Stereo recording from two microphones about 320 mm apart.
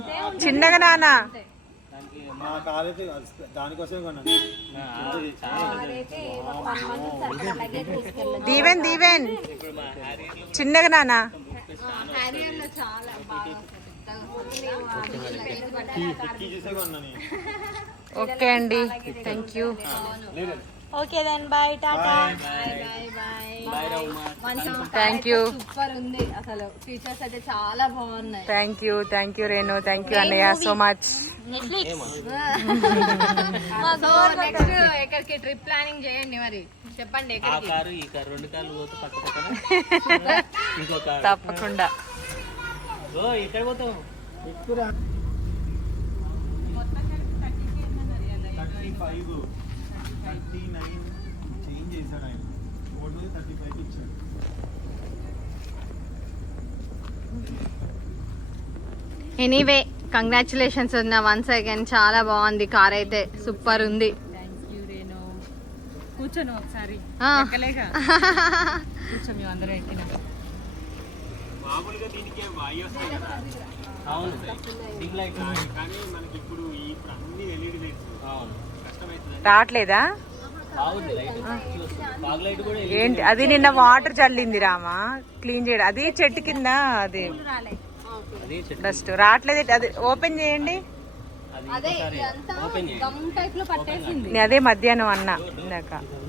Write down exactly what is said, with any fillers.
చిన్నగా నాన్న దీవెన్ దీవెన్ చిన్నగా నాన్న ఓకే అండి thank you okay then bye tata thank you super ఉంది అసలు ఫీచర్స్ అయితే చాలా బాగున్నాయి thank you thank you Renu thank you అన్నయ్య సో మచ్ నెక్స్ట్ ఎక్కడికి ట్రిప్ ప్లానింగ్ చేయండి మరి చెప్పండి తప్పకుండా ఇక్కడ పోతాం థర్టీ నైన్ చేంజ్ చేశాడు ఆయన ఓటు థర్టీ ఫైవ్ ఇచ్చాడు ఎనీవే కంగ్రాచులేషన్స్ ఉన్న వన్స్ అగైన్ చాలా బాగుంది కార్ అయితే సూపర్ ఉంది కూర్చోను ఒకసారి కూర్చో మేము అందరం ఎక్కినా మామూలుగా దీనికి వాయి వస్తాయి కదా అవును డింగ్ లైట్ కానీ మనకి ఇప్పుడు ఈ అన్ని ఎల్ఈడి లైట్స్ అవును రావట్లేదా ఏంటి అది నిన్న వాటర్ చల్లింది రామా క్లీన్ చేయడం అది చెట్టు కింద అది డస్ట్ రావట్లేదు అది ఓపెన్ చేయండి అదే మధ్యాహ్నం అన్నా ఇందాక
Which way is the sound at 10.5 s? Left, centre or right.
Centre.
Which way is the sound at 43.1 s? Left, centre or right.
Left.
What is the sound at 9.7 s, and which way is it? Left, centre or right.
Speech, left.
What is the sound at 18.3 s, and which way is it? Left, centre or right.
A woman's voice, centre.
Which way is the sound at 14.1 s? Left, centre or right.
Left.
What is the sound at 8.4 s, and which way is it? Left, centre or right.
A woman's voice, centre.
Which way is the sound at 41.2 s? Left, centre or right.
Centre.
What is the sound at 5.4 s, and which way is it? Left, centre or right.
Speech, left.